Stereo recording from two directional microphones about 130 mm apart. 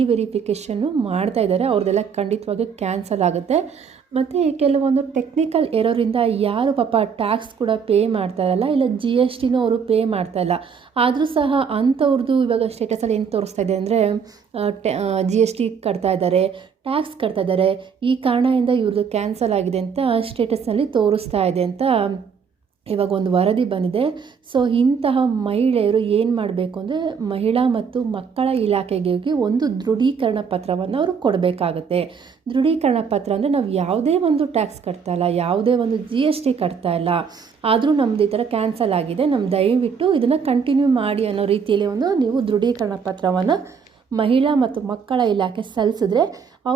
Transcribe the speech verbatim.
Verification ಮಾಡ್ತಾ ಇದ್ದಾರೆ, ಅವ್ರದ್ದೆಲ್ಲ ಖಂಡಿತವಾಗಿಯೂ ಕ್ಯಾನ್ಸಲ್ ಆಗುತ್ತೆ. ಮತ್ತು ಕೆಲವೊಂದು ಟೆಕ್ನಿಕಲ್ ಎರರಿಂದ ಯಾರು ಪಾಪ ಟ್ಯಾಕ್ಸ್ ಕೂಡ ಪೇ ಮಾಡ್ತಾಯಿಲ್ಲ, ಇಲ್ಲ ಜಿ ಎಸ್ ಟಿನೂ ಅವರು ಪೇ ಮಾಡ್ತಾಯಿಲ್ಲ, ಆದರೂ ಸಹ ಅಂಥವ್ರದ್ದು ಇವಾಗ ಸ್ಟೇಟಸಲ್ಲಿ ಏನು ತೋರಿಸ್ತಾ ಇದೆ ಅಂದರೆ ಜಿ ಎಸ್ ಟಿ ಕಟ್ತಾ ಇದ್ದಾರೆ, ಟ್ಯಾಕ್ಸ್ ಕಟ್ತಾ ಇದ್ದಾರೆ, ಈ ಕಾರಣದಿಂದ ಇವ್ರದ್ದು ಕ್ಯಾನ್ಸಲ್ ಆಗಿದೆ ಅಂತ ಸ್ಟೇಟಸ್ನಲ್ಲಿ ತೋರಿಸ್ತಾ ಇದೆ ಅಂತ ಇವಾಗ ಒಂದು ವರದಿ ಬಂದಿದೆ. ಸೊ ಇಂತಹ ಮಹಿಳೆಯರು ಏನು ಮಾಡಬೇಕು ಅಂದರೆ ಮಹಿಳಾ ಮತ್ತು ಮಕ್ಕಳ ಇಲಾಖೆಗೆ ಹೋಗಿ ಒಂದು ದೃಢೀಕರಣ ಪತ್ರವನ್ನು ಅವರು ಕೊಡಬೇಕಾಗತ್ತೆ. ದೃಢೀಕರಣ ಪತ್ರ ಅಂದರೆ ನಾವು ಯಾವುದೇ ಒಂದು ಟ್ಯಾಕ್ಸ್ ಕಟ್ತಾ ಇಲ್ಲ, ಯಾವುದೇ ಒಂದು ಜಿ ಎಸ್ ಟಿ ಕಟ್ತಾ ಇಲ್ಲ, ಆದರೂ ನಮ್ಮದು ಈ ಥರ ಕ್ಯಾನ್ಸಲ್ ಆಗಿದೆ, ನಮ್ಮ ದಯವಿಟ್ಟು ಇದನ್ನು ಕಂಟಿನ್ಯೂ ಮಾಡಿ ಅನ್ನೋ ರೀತಿಯಲ್ಲಿ ಒಂದು ನೀವು ದೃಢೀಕರಣ ಪತ್ರವನ್ನು ಮಹಿಳಾ ಮತ್ತು ಮಕ್ಕಳ ಇಲಾಖೆ ಸಲ್ಲಿಸಿದ್ರೆ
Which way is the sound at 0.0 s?
50° right (ahead or behind).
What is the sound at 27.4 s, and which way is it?
A woman's voice, 45° right (ahead or behind).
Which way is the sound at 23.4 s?
45° right (ahead or behind).